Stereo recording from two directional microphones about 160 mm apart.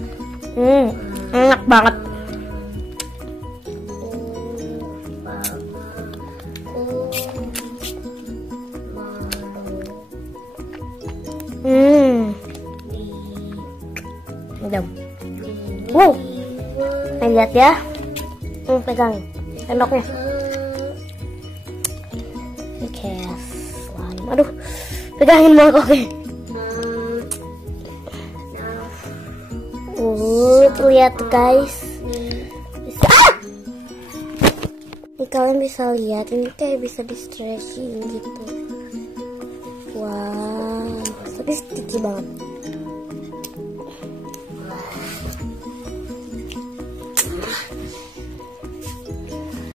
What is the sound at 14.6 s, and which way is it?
Music, centre (ahead or behind).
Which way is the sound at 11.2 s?
Centre (ahead or behind).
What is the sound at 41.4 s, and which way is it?
Speech, 15° right (ahead or behind).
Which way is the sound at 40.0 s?
15° right (ahead or behind).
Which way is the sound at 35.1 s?
15° right (ahead or behind).